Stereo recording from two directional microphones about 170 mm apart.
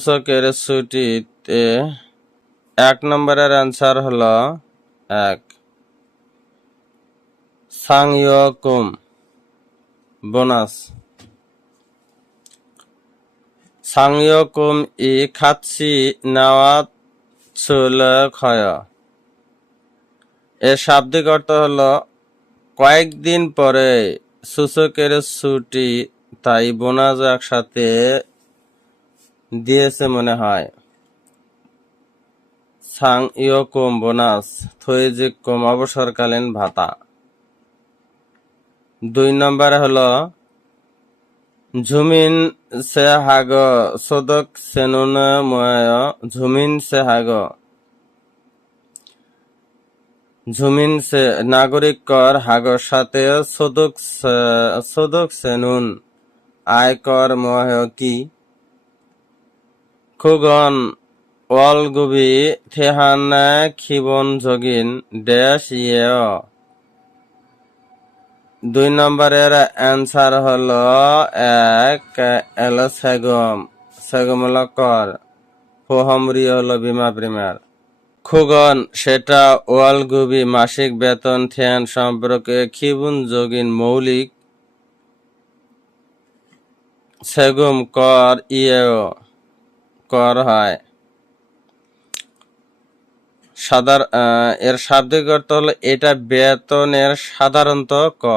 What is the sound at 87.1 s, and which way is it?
Speech, centre (ahead or behind).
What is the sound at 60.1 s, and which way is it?
Speech, 10° left (ahead or behind).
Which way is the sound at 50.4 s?
10° left (ahead or behind).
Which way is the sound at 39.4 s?
10° left (ahead or behind).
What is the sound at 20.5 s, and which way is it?
Speech, centre (ahead or behind).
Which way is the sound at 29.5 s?
20° left (ahead or behind).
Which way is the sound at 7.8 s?
10° right (ahead or behind).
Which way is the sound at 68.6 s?
10° left (ahead or behind).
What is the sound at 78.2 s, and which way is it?
A man's voice, centre (ahead or behind).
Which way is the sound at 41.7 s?
10° left (ahead or behind).